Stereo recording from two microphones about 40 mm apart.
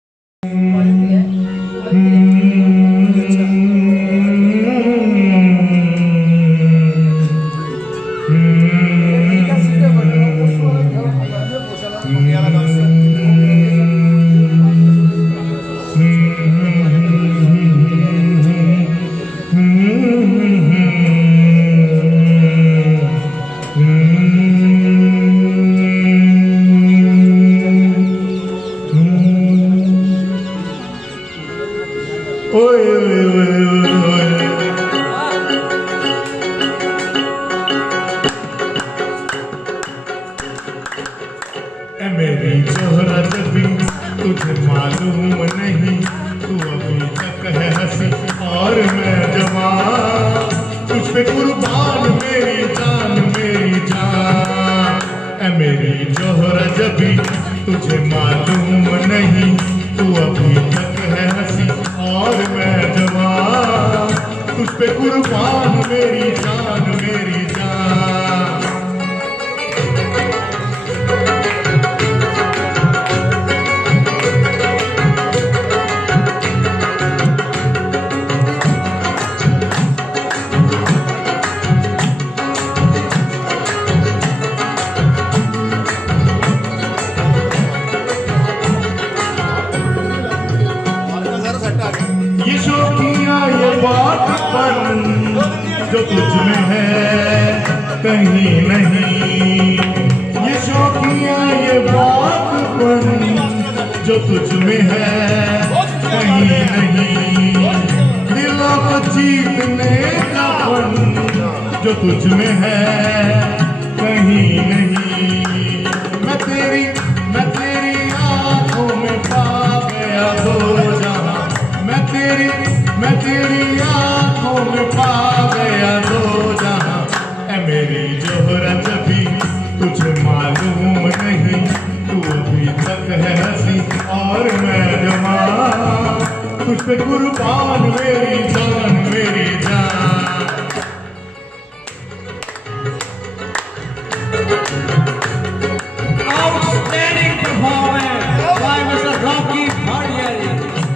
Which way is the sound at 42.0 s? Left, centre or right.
Centre.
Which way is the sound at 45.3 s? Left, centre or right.
Left.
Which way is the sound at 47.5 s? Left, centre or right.
Left.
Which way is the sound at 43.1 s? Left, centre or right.
Left.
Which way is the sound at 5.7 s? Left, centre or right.
Right.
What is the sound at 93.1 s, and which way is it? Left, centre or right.
Music, right.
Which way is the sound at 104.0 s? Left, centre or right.
Left.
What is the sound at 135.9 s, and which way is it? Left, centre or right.
Music, right.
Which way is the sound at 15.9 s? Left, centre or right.
Left.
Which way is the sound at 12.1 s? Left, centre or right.
Left.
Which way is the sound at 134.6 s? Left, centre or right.
Right.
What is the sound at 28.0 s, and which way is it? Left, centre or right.
Music, centre.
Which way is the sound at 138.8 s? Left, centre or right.
Centre.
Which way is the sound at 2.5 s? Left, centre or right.
Centre.